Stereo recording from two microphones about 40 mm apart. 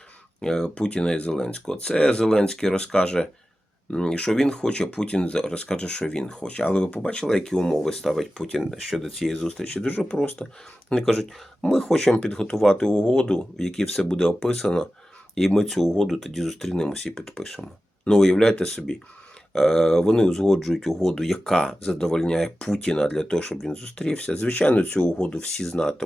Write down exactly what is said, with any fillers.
Путіна і Зеленського. Це Зеленський розкаже, що він хоче, Путін розкаже, що він хоче. Але ви побачили, які умови ставить Путін щодо цієї зустрічі? Дуже просто. Вони кажуть, ми хочемо підготувати угоду, в якій все буде описано, і ми цю угоду тоді зустрінемося і підпишемо. Ну, уявляєте собі, вони узгоджують угоду, яка задовольняє Путіна для того, щоб він зустрівся. Звичайно, цю угоду всі знатимуть.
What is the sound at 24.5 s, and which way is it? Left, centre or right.
Speech, left.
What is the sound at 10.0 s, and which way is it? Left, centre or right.
Speech, left.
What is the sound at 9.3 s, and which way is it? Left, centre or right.
Speech, centre.